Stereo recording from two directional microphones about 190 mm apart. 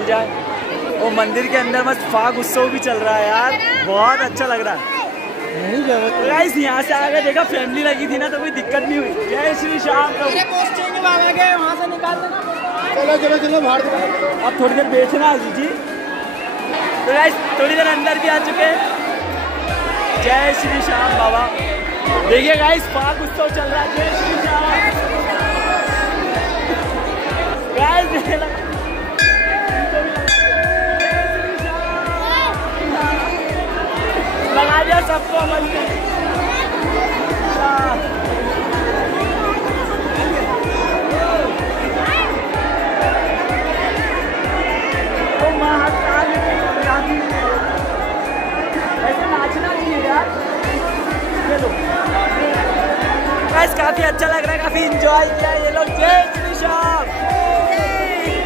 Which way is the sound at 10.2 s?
45° right (ahead or behind).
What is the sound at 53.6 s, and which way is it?
Music, centre (ahead or behind).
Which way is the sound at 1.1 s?
Centre (ahead or behind).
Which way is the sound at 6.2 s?
Centre (ahead or behind).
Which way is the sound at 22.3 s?
Centre (ahead or behind).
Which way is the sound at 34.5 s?
5° left (ahead or behind).